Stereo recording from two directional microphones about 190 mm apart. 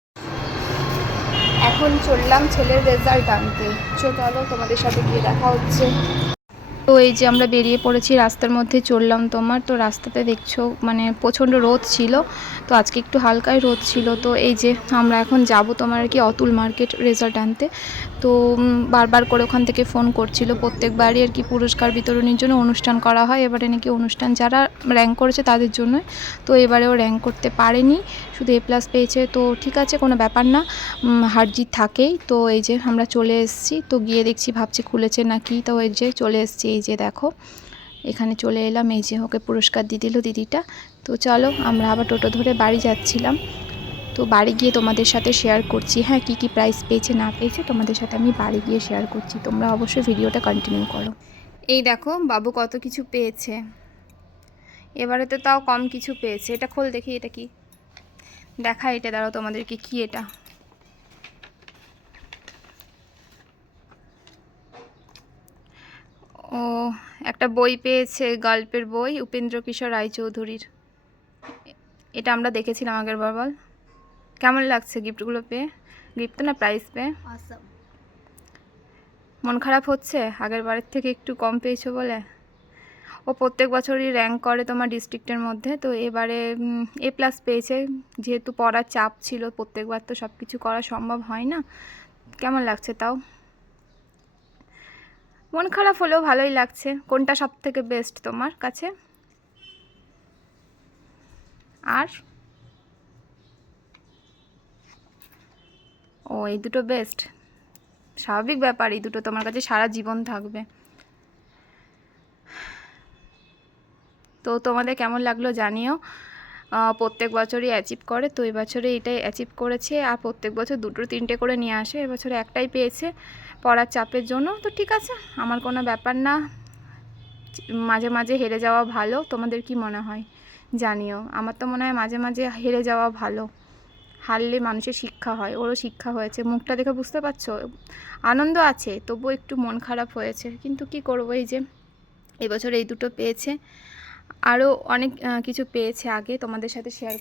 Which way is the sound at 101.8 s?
5° right (ahead or behind).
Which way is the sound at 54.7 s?
15° left (ahead or behind).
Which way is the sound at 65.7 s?
Centre (ahead or behind).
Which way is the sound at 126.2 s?
10° right (ahead or behind).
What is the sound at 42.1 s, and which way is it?
A woman's voice, 20° left (ahead or behind).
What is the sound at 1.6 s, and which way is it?
Speech, 15° right (ahead or behind).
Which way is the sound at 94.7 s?
10° right (ahead or behind).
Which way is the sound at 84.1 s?
10° right (ahead or behind).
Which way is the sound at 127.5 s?
10° right (ahead or behind).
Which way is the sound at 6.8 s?
20° left (ahead or behind).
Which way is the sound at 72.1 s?
5° right (ahead or behind).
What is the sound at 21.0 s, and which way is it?
Speech, 25° left (ahead or behind).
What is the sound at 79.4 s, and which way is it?
A woman's voice, 10° right (ahead or behind).